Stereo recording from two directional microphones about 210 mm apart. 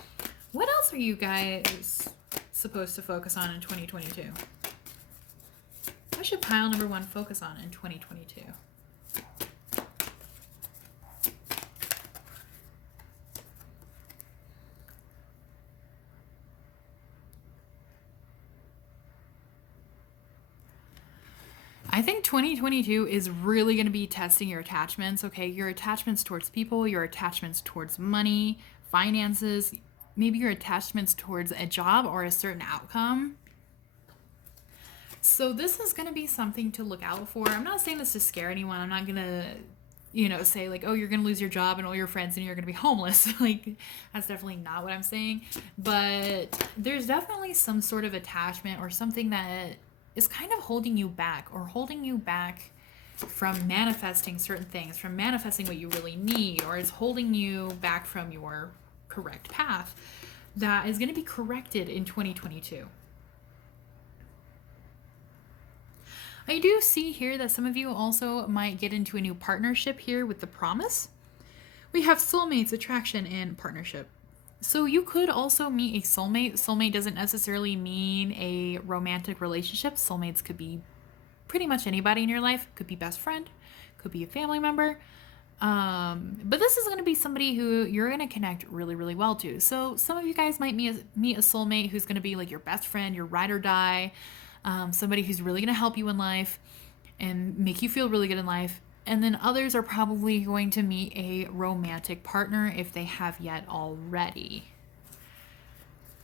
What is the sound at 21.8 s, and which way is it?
Speech, 50° left (ahead or behind).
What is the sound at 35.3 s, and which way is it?
Speech, 45° left (ahead or behind).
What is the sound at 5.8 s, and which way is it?
Speech, 40° left (ahead or behind).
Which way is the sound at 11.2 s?
35° left (ahead or behind).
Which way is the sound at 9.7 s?
35° left (ahead or behind).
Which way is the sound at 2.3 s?
45° left (ahead or behind).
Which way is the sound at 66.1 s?
45° left (ahead or behind).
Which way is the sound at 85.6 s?
45° left (ahead or behind).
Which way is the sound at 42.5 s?
50° left (ahead or behind).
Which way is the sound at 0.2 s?
45° left (ahead or behind).